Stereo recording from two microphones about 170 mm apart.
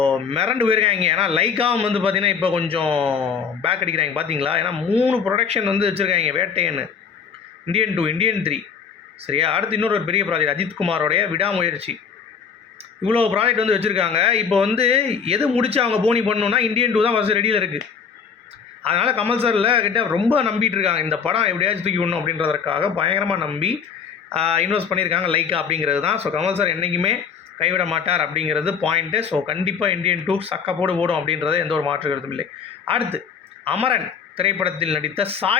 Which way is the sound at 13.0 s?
35° right (ahead or behind).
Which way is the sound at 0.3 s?
35° right (ahead or behind).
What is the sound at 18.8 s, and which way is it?
A man's voice, 35° right (ahead or behind).